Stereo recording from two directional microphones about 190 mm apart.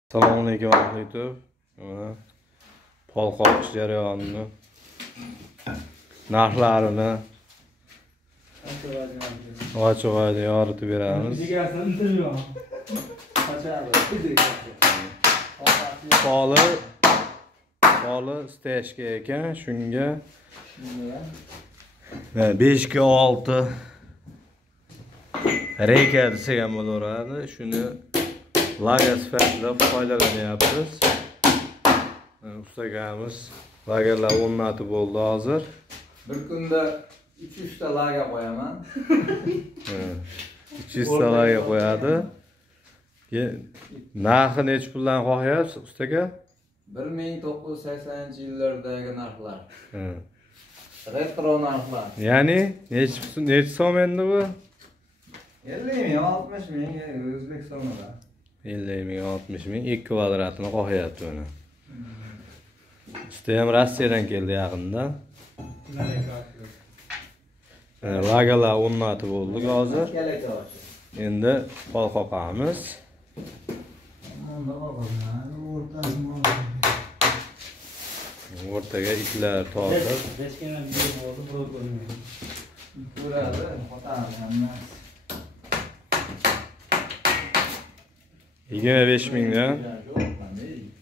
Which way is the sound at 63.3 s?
10° right (ahead or behind).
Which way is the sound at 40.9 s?
10° right (ahead or behind).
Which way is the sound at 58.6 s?
5° right (ahead or behind).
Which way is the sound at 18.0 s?
10° right (ahead or behind).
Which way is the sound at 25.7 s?
5° right (ahead or behind).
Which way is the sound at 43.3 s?
10° right (ahead or behind).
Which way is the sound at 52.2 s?
5° right (ahead or behind).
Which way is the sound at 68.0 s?
10° right (ahead or behind).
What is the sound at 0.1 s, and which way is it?
Speech, 15° right (ahead or behind).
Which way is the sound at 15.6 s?
5° right (ahead or behind).